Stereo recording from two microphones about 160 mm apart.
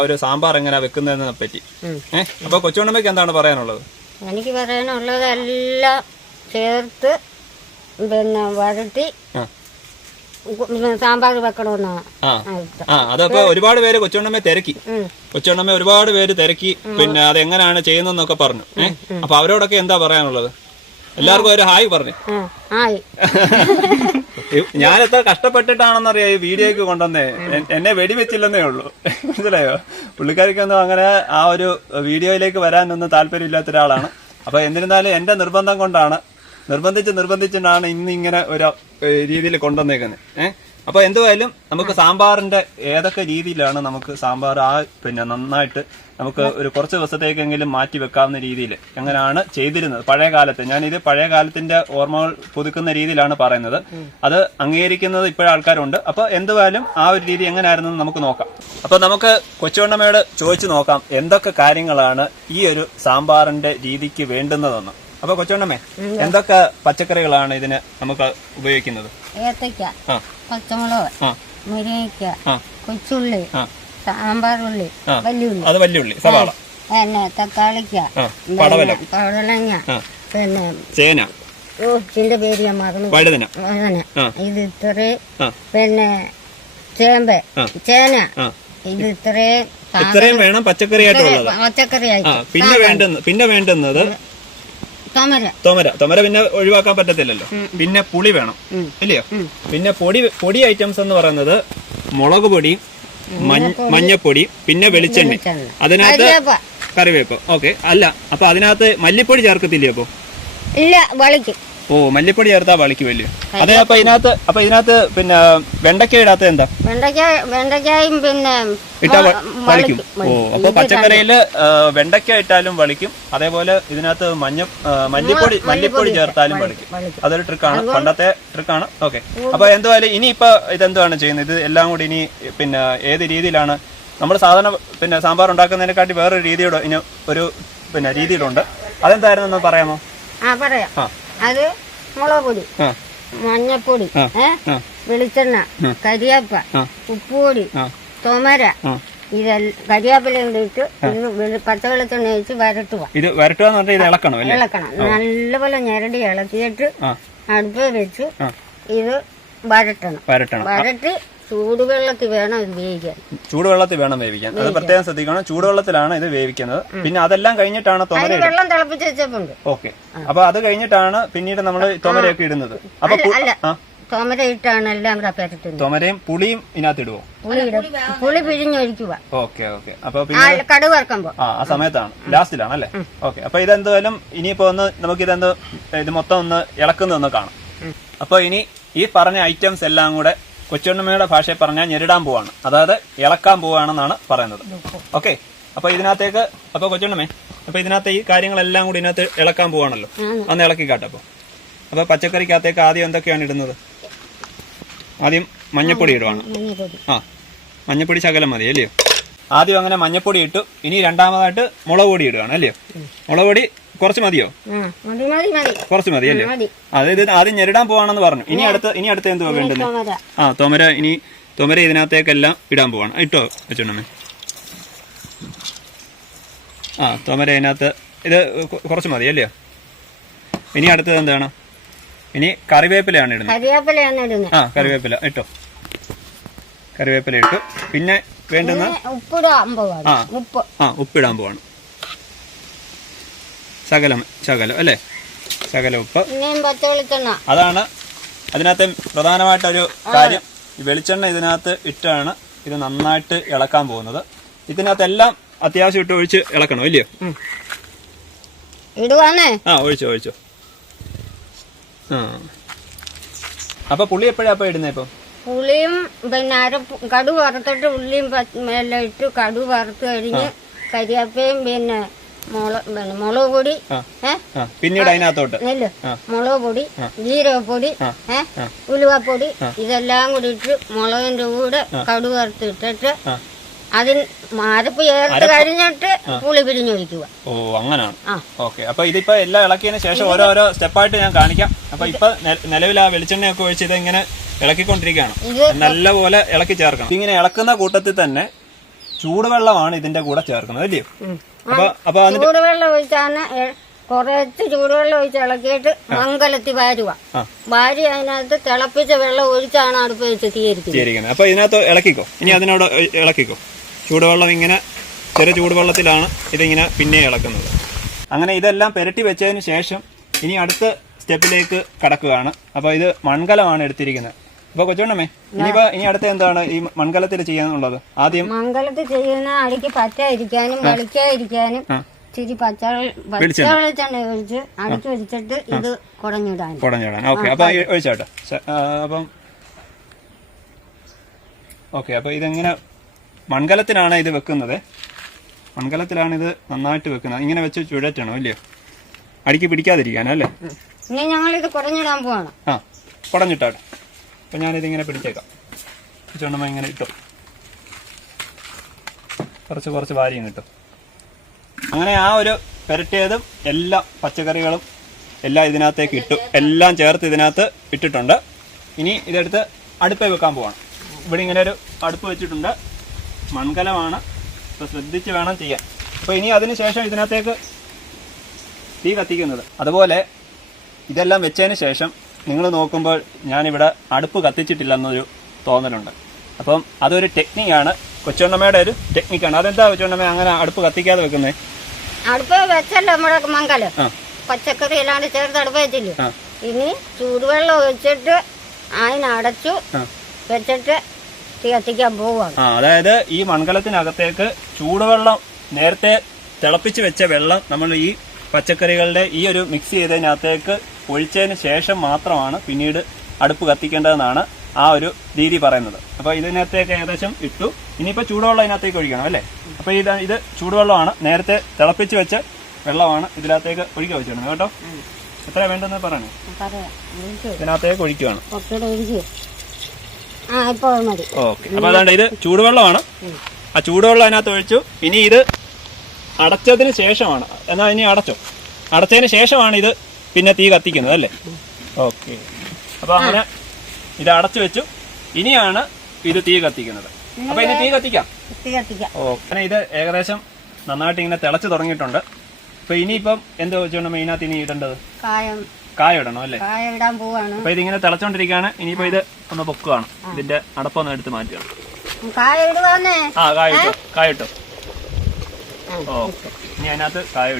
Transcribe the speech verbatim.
ഒരു സാമ്പാർ എങ്ങനെ വെക്കുന്നതിനെ പറ്റി. ഏഹ് അപ്പൊ കൊച്ചുണ്ണമ്മയ്ക്ക് എന്താണ് പറയാനുള്ളത്? എനിക്ക് പറയാനുള്ളത് എല്ലാം ചേർത്ത് പിന്നെ വഴട്ടി സാമ്പാർ വെക്കണമെന്നാണ്. ആ അതപ്പോ ഒരുപാട് പേര് കൊച്ചുണ്ണമ്മയെ തിരക്കി കൊച്ചുണ്ണമ്മയെ ഒരുപാട് പേര് തിരക്കി പിന്നെ അതെങ്ങനെയാണ് ചെയ്യുന്നതെന്നൊക്കെ പറഞ്ഞു. ഏഹ് അപ്പൊ അവരോടൊക്കെ എന്താ പറയാനുള്ളത്? എല്ലാവർക്കും ഒരു ഹായ് പറഞ്ഞു. ഞാൻ എത്ര കഷ്ടപ്പെട്ടിട്ടാണെന്നറിയാം ഈ വീഡിയോക്ക് കൊണ്ടുവന്നേ. എന്നെ വെടിവെച്ചില്ലെന്നേ ഉള്ളൂ, മനസ്സിലായോ? പുള്ളിക്കാരിക്കൊന്നും അങ്ങനെ ആ ഒരു വീഡിയോയിലേക്ക് വരാനൊന്നും താല്പര്യമില്ലാത്ത ഒരാളാണ്. അപ്പൊ എന്നിരുന്നാലും എന്റെ നിർബന്ധം കൊണ്ടാണ്, നിർബന്ധിച്ച് നിർബന്ധിച്ചിട്ടാണ് ഇന്ന് ഇങ്ങനെ ഒരു രീതിയിൽ കൊണ്ടുവന്നേക്കുന്നത്. ഏഹ് അപ്പൊ എന്തുവായാലും നമുക്ക് സാമ്പാറിന്റെ ഏതൊക്കെ രീതിയിലാണ് നമുക്ക് സാമ്പാർ ആ പിന്നെ നന്നായിട്ട് നമുക്ക് ഒരു കുറച്ച് ദിവസത്തേക്കെങ്കിലും മാറ്റി വെക്കാവുന്ന രീതിയിൽ എങ്ങനെയാണ് ചെയ്തിരുന്നത് പഴയ കാലത്ത്. ഞാനിത് പഴയ കാലത്തിന്റെ ഓർമ്മകൾ പുതുക്കുന്ന രീതിയിലാണ് പറയുന്നത്. അത് അംഗീകരിക്കുന്നത് ഇപ്പോഴും ആൾക്കാരുണ്ട്. അപ്പൊ എന്തുവായാലും ആ ഒരു രീതി എങ്ങനെയായിരുന്നു നമുക്ക് നോക്കാം. അപ്പൊ നമുക്ക് കൊച്ചുണ്ണമ്മയോട് ചോദിച്ചു നോക്കാം എന്തൊക്കെ കാര്യങ്ങളാണ് ഈ ഒരു സാമ്പാറിന്റെ രീതിക്ക് വേണ്ടുന്നതെന്ന്. അപ്പൊ കൊച്ചുണ്ണമ്മേ, എന്തൊക്കെ പച്ചക്കറികളാണ് ഇതിന് നമുക്ക് ഉപയോഗിക്കുന്നത്? ഏത്തയ്ക്ക, പച്ചമുളക്, മുരിങ്ങയ്ക്ക, കൊച്ചുള്ളി, സാമ്പാറുള്ളി, വല്യുള്ളി, അത് വല്യുള്ളി, സവാള, പിന്നെ തക്കാളിക്ക, പടവലം, പടവലങ്ങ, പിന്നെ ചേന, ഓ ഇതിന്റെ പേര് ഞാൻ മറന്നു, വഴുതന, ഇത് ഇത്രയും, പിന്നെ ചേമ്പ്, ചേന, ഇത് ഇത്രയും ഇത്രയും വേണം പച്ചക്കറിയായിട്ടുള്ളത്. പച്ചക്കറിയായിട്ട് പിന്നെ വേണ്ടുന്നത് പിന്നെ വേണ്ടുന്നത് തോമര തോമര തോമര പിന്നെ ഒഴിവാക്കാൻ പറ്റത്തില്ലല്ലോ. പിന്നെ പുളി വേണം, ഇല്ലയോ? പിന്നെ പൊടി പൊടി ഐറ്റംസ് എന്ന് പറയുന്നത് മുളക് പൊടി, മഞ്ഞപ്പൊടി, പിന്നെ വെളിച്ചെണ്ണ, അതിനകത്ത് കറിവേപ്പ്. ഓക്കെ, അല്ല അപ്പൊ അതിനകത്ത് മല്ലിപ്പൊടി ചേർക്കത്തില്ലേ? അപ്പൊ ഇല്ല, വളിക്കും. ഓ, മല്ലിപ്പൊടി ചേർത്താ വളിക്കുമല്ലോ. അതെ. അപ്പൊ ഇതിനകത്ത് അപ്പൊ ഇതിനകത്ത് പിന്നെ വെണ്ടയ്ക്ക ഇടാത്ത എന്താ? വെണ്ടയ്ക്കായും പിന്നെ ഇട്ടാ വളിക്കും. ഓ, അപ്പൊ പച്ചക്കറിയില് വെണ്ടയ്ക്ക ഇട്ടാലും വളിക്കും. അതേപോലെ ഇതിനകത്ത് മഞ്ഞ മല്ലിപ്പൊടി മല്ലിപ്പൊടി ചേർത്താലും വളിക്കും. അതൊരു ട്രിക്കാണ്, പണ്ടത്തെ ട്രിക്കാണ്. ഓക്കെ, അപ്പൊ എന്തുവായാലും ഇനിയിപ്പോ ഇതെന്താണ് ചെയ്യുന്നത്? ഇത് എല്ലാം കൂടി ഇനി പിന്നെ ഏത് രീതിയിലാണ് നമ്മൾ സാധാരണ പിന്നെ സാമ്പാർ ഉണ്ടാക്കുന്നതിനെക്കാട്ടി വേറൊരു രീതിയോട് ഇനി ഒരു പിന്നെ രീതിയിലുണ്ട്. അതെന്തായിരുന്നു പറയാമോ? ആ പറയാം. അത് മുളക് പൊടി, മഞ്ഞപ്പൊടി, വെളിച്ചെണ്ണ, കരിയാപ്പ, ഉപ്പുപൊടി, തോമര, ഇതെല്ലാം കരിയാപ്പില ഇട്ട് പച്ച വെളിച്ചെണ്ണ ഒഴിച്ച് വരട്ടുക. ഇത് വരട്ടുക ഇളക്കണം ഇളക്കണം നല്ലപോലെ ഞെരടി ഇളക്കിയിട്ട് അടുപ്പ് വെച്ച് ഇത് വരട്ടണം. വരട്ടി ചൂടുവെള്ളത്തിൽ വേണം ഇത് വേവിക്കാൻ. ചൂടുവെള്ളത്തിൽ വേണം വേവിക്കാൻ, അത് പ്രത്യേകം ശ്രദ്ധിക്കണം. ചൂടുവെള്ളത്തിലാണ് ഇത് വേവിക്കുന്നത്. പിന്നെ അതെല്ലാം കഴിഞ്ഞിട്ടാണ് തോമര വെള്ളം തിളപ്പിച്ച് വെച്ചിട്ടുണ്ട്. ഓക്കെ, അപ്പൊ അത് കഴിഞ്ഞിട്ടാണ് പിന്നീട് നമ്മൾ തോമരയൊക്കെ ഇടുന്നത്. അപ്പൊ തോമര ഇട്ടാണ് എല്ലാം തോമരയും പുളിയും ഇതിനകത്ത് ഇടുവോ? പുളി പിഴിഞ്ഞൊഴിക്കുക. ഓക്കെ ഓക്കെ, അപ്പൊ പിന്നെ കടുക് വറക്കുമ്പോ ആ സമയത്താണ്, ലാസ്റ്റിലാണ് അല്ലേ? ഓക്കെ, അപ്പൊ ഇതെന്തായാലും ഇനിയിപ്പോ ഒന്ന് നമുക്ക് ഇതെന്ത് ഇത് മൊത്തം ഒന്ന് ഇളക്കുന്നൊന്ന് കാണാം. അപ്പൊ ഇനി ഈ പറഞ്ഞ ഐറ്റംസ് എല്ലാം കൂടെ കൊച്ചുണ്ണമ്മയുടെ ഭാഷയിൽ പറഞ്ഞാൽ ഞെരിടാൻ പോവാണ്, അതായത് ഇളക്കാൻ പോവാണെന്നാണ് പറയുന്നത്. ഓക്കെ, അപ്പൊ ഇതിനകത്തേക്ക് അപ്പൊ കൊച്ചുണ്ണമ്മേ അപ്പൊ ഇതിനകത്ത് ഈ കാര്യങ്ങളെല്ലാം കൂടി ഇതിനകത്ത് ഇളക്കാൻ പോവാണല്ലോ, അന്ന് ഇളക്കി കാട്ടപ്പോ. അപ്പൊ പച്ചക്കറിക്കകത്തേക്ക് ആദ്യം എന്തൊക്കെയാണ് ഇടുന്നത്? ആദ്യം മഞ്ഞപ്പൊടി ഇടുവാണ്. ആ, മഞ്ഞപ്പൊടി ശകലം മതി അല്ലയോ? ആദ്യം അങ്ങനെ മഞ്ഞപ്പൊടി ഇട്ടു. ഇനി രണ്ടാമതായിട്ട് മുളക് പൊടി ഇടുകയാണ് അല്ലയോ? മുളക് പൊടി കുറച്ച് മതിയോ? കുറച്ച് മതി അല്ലേ? അതായത് ആദ്യം ഞെരിടാൻ പോവാണെന്ന് പറഞ്ഞു. ഇനി അടുത്ത് ഇനി അടുത്ത് എന്തുവാ വേണ്ടുന്നത്? ആ, തോമര. ഇനി തോമര ഇതിനകത്തേക്കെല്ലാം ഇടാൻ പോവാണ്. ഇട്ടോ വെച്ചോണ്ടമ്മേ? ആ, തോമര ഇതിനകത്ത് ഇത് കുറച്ച് മതി അല്ലയോ? ഇനി അടുത്തത് എന്താണ്? ഇനി കറിവേപ്പിലയാണ് ഇടുന്നത്. ആ, കറിവേപ്പില ഇട്ടോ. കറിവേപ്പില ഇട്ടു. പിന്നെ വേണ്ടുന്ന ഉപ്പിടാൻ പോവാണ്. ഉപ്പ് ആ ഉപ്പിടാൻ പോവാണ്. ശകലം ശകലം അല്ലേ, ശകലം ഉപ്പ്. അതാണ് അതിനകത്ത് പ്രധാനമായിട്ടൊരു കാര്യം. ഈ വെളിച്ചെണ്ണ ഇതിനകത്ത് ഇട്ടാണ് ഇത് നന്നായിട്ട് ഇളക്കാൻ പോകുന്നത്. ഇതിനകത്തെല്ലാം അത്യാവശ്യം ഇട്ട് ഒഴിച്ച് ഇളക്കണം ഇല്ലയോ? ഇടുവാണേ. ആ ഒഴിച്ചോ ഒഴിച്ചോ. ആ അപ്പൊ പുളി എപ്പോഴാ അപ്പൊ ഇടുന്നേ? ഇപ്പൊ പുളിയും പിന്നെ അര കടു വറുത്തിട്ട് ഉള്ളിയും എല്ലാം ഇട്ട് കടു വറുത്ത് കഴിഞ്ഞ് കരിയാപ്പയും പിന്നെ മുളക് പൊടി, പിന്നീട് അതിനകത്തോട്ട് മുളക് പൊടി, ജീരകപ്പൊടി, ഉലുവപ്പൊടി ഇതെല്ലാം കൂടി ഇട്ട് മുളകിന്റെ കൂടെ കടു വറുത്ത് ഇട്ടിട്ട് അതിന് അരപ്പ് ചേർത്ത് കഴിഞ്ഞിട്ട് പുളി പിരിഞ്ഞൊഴിക്കുക. ഓ അങ്ങനെയാണ്. ഓക്കെ. അപ്പൊ ഇതിപ്പോ എല്ലാം ഇളക്കിയതിന് ശേഷം ഓരോരോ സ്റ്റെപ്പായിട്ട് ഞാൻ കാണിക്കാം. അപ്പൊ ഇപ്പൊ നിലവിൽ ആ വെളിച്ചെണ്ണയൊക്കെ ഒഴിച്ച് ഇതിങ്ങനെ ഇളക്കിക്കൊണ്ടിരിക്കുകയാണ്. നല്ലപോലെ ഇളക്കി ചേർക്കണം. ഇങ്ങനെ ഇളക്കുന്ന കൂട്ടത്തിൽ തന്നെ ചൂടുവെള്ളമാണ് ഇതിന്റെ കൂടെ ചേർക്കുന്നത് അല്ലയോ? അപ്പൊ അപ്പൊ ചൂടുവെള്ളം ഒഴിച്ചാണ് കുറച്ച് ചൂടുവെള്ളം ഒഴിച്ച് ഇളക്കിയിട്ട് മംഗലത്തി വാരുക. വാരി അതിനകത്ത് തിളപ്പിച്ച വെള്ളം ഒഴിച്ചാണ് അടുപ്പ് വെച്ച് തീയിരിക്കുന്നത്. അപ്പൊ ഇതിനകത്ത് ഇളക്കിക്കോ. ഇനി അതിനോട് ഇളക്കിക്കോ. ചൂടുവെള്ളം ഇങ്ങനെ ചെറിയ ചൂടുവെള്ളത്തിലാണ് ഇതിങ്ങനെ പിന്നെ ഇളക്കുന്നത്. അങ്ങനെ ഇതെല്ലാം പെരട്ടി വെച്ചതിന് ശേഷം ഇനി അടുത്ത സ്റ്റെപ്പിലേക്ക് കടക്കുകയാണ്. അപ്പൊ ഇത് മൺകലമാണ് എടുത്തിരിക്കുന്നത്. അപ്പൊ കൊച്ചുണ്ണമ്മേ ഇനിയിപ്പോ ഇനി അടുത്ത എന്താണ് ഈ മൺകലത്തിൽ ചെയ്യാനുള്ളത്? ആദ്യം മൺകലത്തിൽ ചെയ്യുന്ന അടിക്ക് പറ്റാതിരിക്കാനും കളിക്കാതിരിക്കാനും ഇച്ചിരി പച്ച വെളിച്ചെണ്ണ ഒഴിച്ച് അടിക്ക് വെച്ചിട്ട് ഇത് കുടഞ്ഞിടാൻ കുടഞ്ഞിടാൻ ഓക്കെ. അപ്പൊ ഒഴിച്ചാട്ടെ. അപ്പം ഓക്കെ. അപ്പൊ ഇതെങ്ങനെ മൺകലത്തിലാണ് ഇത് വെക്കുന്നത്. മൺകലത്തിലാണ് ഇത് നന്നായിട്ട് വെക്കുന്നത്. ഇങ്ങനെ വെച്ച് ചുഴറ്റണം ഇല്ലയോ? അടിക്ക് പിടിക്കാതിരിക്കാനല്ലേ? ഇനി ഞങ്ങളിത് കുടഞ്ഞിടാൻ പോവാണ്. ആ കുടഞ്ഞിട്ടാട്ടെ. അപ്പൊ ഞാനിതിങ്ങനെ പിടിച്ചേക്കാം. ചുണ്ണമ്മ ഇങ്ങനെ ഇട്ടു. കുറച്ച് കുറച്ച് വാരിയും കിട്ടും. അങ്ങനെ ആ ഒരു പെരട്ടിയതും എല്ലാ പച്ചക്കറികളും എല്ലാം ഇതിനകത്തേക്ക് ഇട്ടു. എല്ലാം ചേർത്ത് ഇതിനകത്ത് ഇട്ടിട്ടുണ്ട്. ഇനി ഇതെടുത്ത് അടുപ്പേ വെക്കാൻ പോവാണ്. ഇവിടെ ഇങ്ങനെ ഒരു അടുപ്പ് വെച്ചിട്ടുണ്ട്. മൺകലമാണ്. അപ്പോൾ ശ്രദ്ധിച്ച് വേണം ചെയ്യാൻ. അപ്പോൾ ഇനി അതിന് ശേഷം ഇതിനകത്തേക്ക് തീ കത്തിക്കുന്നത്. അതുപോലെ ഇതെല്ലാം വെച്ചതിന് ശേഷം നിങ്ങൾ നോക്കുമ്പോൾ ഞാനിവിടെ അടുപ്പ് കത്തിച്ചിട്ടില്ലെന്നൊരു തോന്നലുണ്ട്. അപ്പം അതൊരു ടെക്നിക്കാണ്, കൊച്ചുണ്ണമ്മയുടെ ഒരു ടെക്നിക്കാണ്. അതെന്താ കൊച്ചുണ്ണമ്മ അങ്ങനെ അടുപ്പ് കത്തിക്കാതെ വെക്കുന്നത്? അടുപ്പ് വെച്ചല്ലോ നമ്മുടെ മംഗലം പച്ചക്കറി എല്ലാണ്ട് ചേർത്ത് അടുപ്പ് വെച്ചില്ലേ. ഇനി ചൂടുവെള്ളം ഒഴിച്ചിട്ട് അതിനടച്ചു വെച്ചിട്ട് തീ കത്തിക്കാൻ പോവാണ്. ആ അതായത് ഈ മൺകലത്തിനകത്തേക്ക് ചൂടുവെള്ളം നേരത്തെ തിളപ്പിച്ച് വെച്ച വെള്ളം നമ്മൾ ഈ പച്ചക്കറികളുടെ ഈ ഒരു മിക്സ് ചെയ്തതിനകത്തേക്ക് ഒഴിച്ചതിന് ശേഷം മാത്രമാണ് പിന്നീട് അടുപ്പ് കത്തിക്കേണ്ടതെന്നാണ് ആ ഒരു രീതി പറയുന്നത്. അപ്പൊ ഇതിനകത്തേക്ക് ഏകദേശം ഇട്ടു. ഇനിയിപ്പോ ചൂടുവെള്ളം ഇതിനകത്തേക്ക് ഒഴിക്കണം അല്ലേ? അപ്പൊ ഇത് ഇത് ചൂടുവെള്ളമാണ്, നേരത്തെ തിളപ്പിച്ച് വെച്ച വെള്ളമാണ് ഇതിനകത്തേക്ക് ഒഴിക്കാൻ വെച്ചിരുന്നത് കേട്ടോ. എത്ര വേണ്ടെന്ന് പറയണേ? ഇതിനകത്തേക്ക് ഒഴിക്കുകയാണ്. ഓക്കെ. അപ്പൊ അതാണ്ട് ഇത് ചൂടുവെള്ളമാണ്. ആ ചൂടുവെള്ളം അതിനകത്ത് ഒഴിച്ചു. ഇനി ഇത് അടച്ചതിന് ശേഷമാണ്, എന്നാൽ ഇനി അടച്ചോ, അടച്ചതിന് ശേഷമാണ് ഇത് പിന്നെ തീ കത്തിക്കുന്നത് അല്ലേ? ഓക്കെ. അപ്പൊ അങ്ങനെ ഇത് അടച്ചു വെച്ചു. ഇനിയാണ് ഇത് തീ കത്തിക്കുന്നത്. അപ്പൊ ഇനി തീ കത്തിക്കാം. ഓ അങ്ങനെ ഇത് ഏകദേശം നന്നായിട്ട് ഇങ്ങനെ തിളച്ചു തുടങ്ങിയിട്ടുണ്ട്. അപ്പൊ ഇനിയിപ്പം എന്തോ വെച്ചോണ്ട് ഇതിനകത്ത് ഇനി ഇടേണ്ടത് കായ ഇടണം അല്ലേ? അപ്പൊ ഇതിങ്ങനെ തിളച്ചോണ്ടിരിക്കുകയാണ്. ഇനിയിപ്പോ ഇത് ഒന്ന് പൊക്കുകയാണ്. ഇതിന്റെ അടപ്പൊന്ന് എടുത്ത് മാറ്റുക. ആ കായ ഇട്ടോ കായ ഇട്ടോ ഓക്കെ. ഇനി അതിനകത്ത് കായ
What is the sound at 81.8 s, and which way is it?
Speech, 90° left.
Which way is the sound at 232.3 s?
90° left.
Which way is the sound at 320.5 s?
50° left (ahead or behind).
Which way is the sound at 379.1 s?
15° left (ahead or behind).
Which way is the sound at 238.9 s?
30° left (ahead or behind).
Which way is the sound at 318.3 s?
15° left (ahead or behind).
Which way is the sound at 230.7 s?
70° left (ahead or behind).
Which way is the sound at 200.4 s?
75° left (ahead or behind).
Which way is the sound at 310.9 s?
70° left (ahead or behind).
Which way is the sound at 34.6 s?
20° left (ahead or behind).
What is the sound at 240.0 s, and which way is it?
Speech, 80° left.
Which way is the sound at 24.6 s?
35° left (ahead or behind).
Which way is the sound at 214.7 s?
55° left (ahead or behind).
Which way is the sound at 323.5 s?
40° left (ahead or behind).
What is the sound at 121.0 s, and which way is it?
A man's voice, 40° left (ahead or behind).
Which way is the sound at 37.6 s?
50° left (ahead or behind).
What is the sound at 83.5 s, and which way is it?
Speech, 90° left.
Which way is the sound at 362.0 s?
15° left (ahead or behind).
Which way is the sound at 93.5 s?
60° left (ahead or behind).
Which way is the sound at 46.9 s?
50° left (ahead or behind).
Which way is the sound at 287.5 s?
40° left (ahead or behind).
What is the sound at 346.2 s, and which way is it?
A man's voice, 75° left (ahead or behind).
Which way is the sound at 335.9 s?
15° left (ahead or behind).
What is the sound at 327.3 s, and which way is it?
Speech, 65° left (ahead or behind).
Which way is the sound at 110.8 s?
50° left (ahead or behind).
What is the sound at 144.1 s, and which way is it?
Speech, 60° left (ahead or behind).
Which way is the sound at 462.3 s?
20° left (ahead or behind).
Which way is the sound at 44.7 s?
40° left (ahead or behind).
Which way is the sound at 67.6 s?
45° left (ahead or behind).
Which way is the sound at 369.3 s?
35° left (ahead or behind).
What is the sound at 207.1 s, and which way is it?
Speech, 90° left.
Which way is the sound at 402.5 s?
70° left (ahead or behind).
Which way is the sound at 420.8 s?
10° left (ahead or behind).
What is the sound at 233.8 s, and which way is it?
Speech, 70° left (ahead or behind).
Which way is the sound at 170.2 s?
20° left (ahead or behind).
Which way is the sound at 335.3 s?
40° left (ahead or behind).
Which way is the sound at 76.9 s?
40° left (ahead or behind).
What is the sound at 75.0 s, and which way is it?
Speech, 45° left (ahead or behind).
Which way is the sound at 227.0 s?
85° left.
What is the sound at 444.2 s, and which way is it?
Speech, 10° left (ahead or behind).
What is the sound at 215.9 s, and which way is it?
Speech, 90° left.